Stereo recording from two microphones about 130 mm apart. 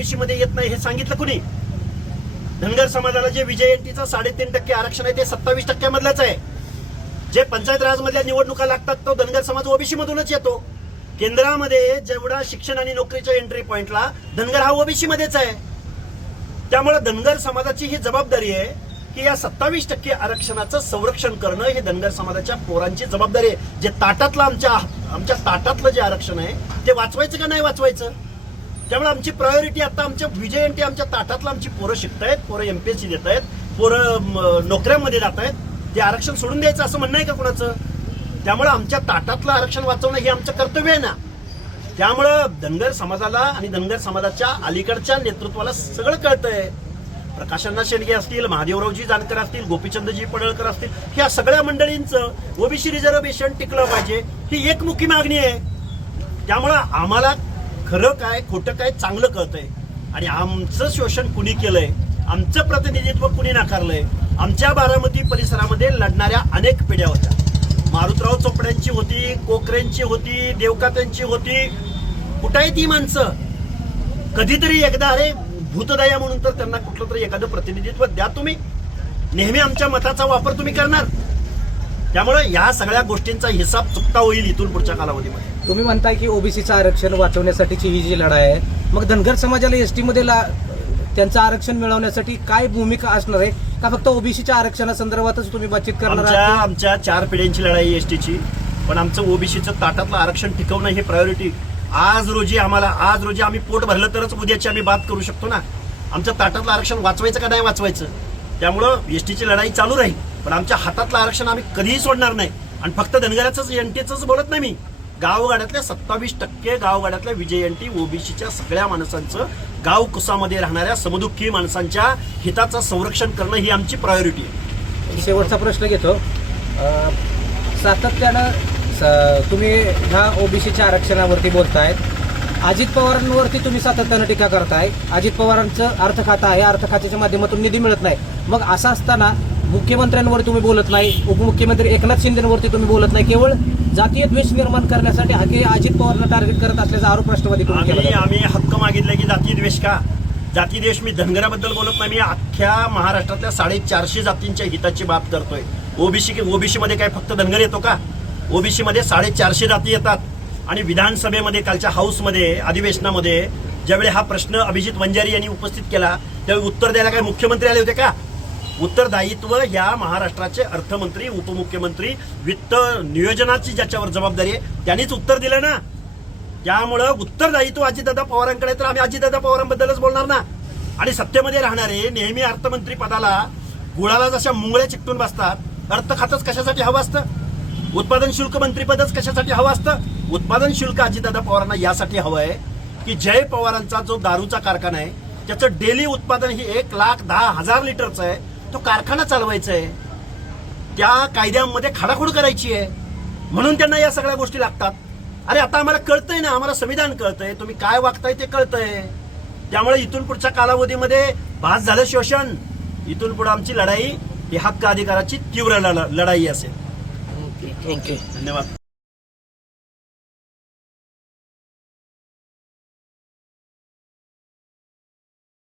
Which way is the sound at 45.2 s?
10° right (ahead or behind).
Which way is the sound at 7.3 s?
10° right (ahead or behind).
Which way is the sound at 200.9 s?
15° right (ahead or behind).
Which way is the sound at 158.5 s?
10° right (ahead or behind).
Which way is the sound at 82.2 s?
10° right (ahead or behind).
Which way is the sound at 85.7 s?
35° left (ahead or behind).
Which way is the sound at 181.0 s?
5° right (ahead or behind).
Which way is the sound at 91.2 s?
30° left (ahead or behind).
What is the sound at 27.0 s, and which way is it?
Speech, 10° right (ahead or behind).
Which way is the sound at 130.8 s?
35° left (ahead or behind).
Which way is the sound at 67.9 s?
5° right (ahead or behind).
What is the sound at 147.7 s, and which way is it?
Speech, 10° right (ahead or behind).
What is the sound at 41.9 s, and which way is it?
Speech, 10° right (ahead or behind).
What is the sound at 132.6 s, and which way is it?
Speech, 35° left (ahead or behind).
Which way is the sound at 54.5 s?
10° right (ahead or behind).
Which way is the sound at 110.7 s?
10° right (ahead or behind).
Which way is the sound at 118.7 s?
10° right (ahead or behind).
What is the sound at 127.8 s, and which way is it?
Speech, 35° left (ahead or behind).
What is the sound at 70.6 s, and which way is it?
Speech, 10° right (ahead or behind).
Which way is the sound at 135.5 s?
40° left (ahead or behind).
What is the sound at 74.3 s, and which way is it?
Speech, 10° right (ahead or behind).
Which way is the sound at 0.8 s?
10° right (ahead or behind).